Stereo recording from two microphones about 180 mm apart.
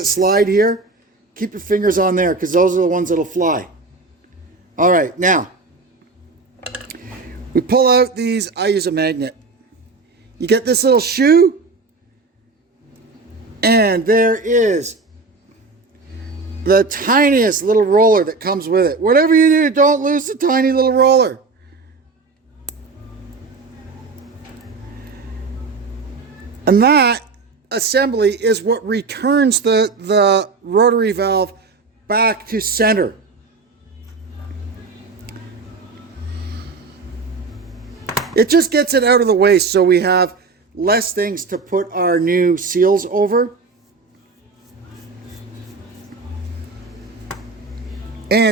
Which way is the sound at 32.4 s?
55° right (ahead or behind).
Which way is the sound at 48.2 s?
60° right (ahead or behind).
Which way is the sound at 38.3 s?
60° right (ahead or behind).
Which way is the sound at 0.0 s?
55° right (ahead or behind).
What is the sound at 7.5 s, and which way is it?
A man's voice, 55° right (ahead or behind).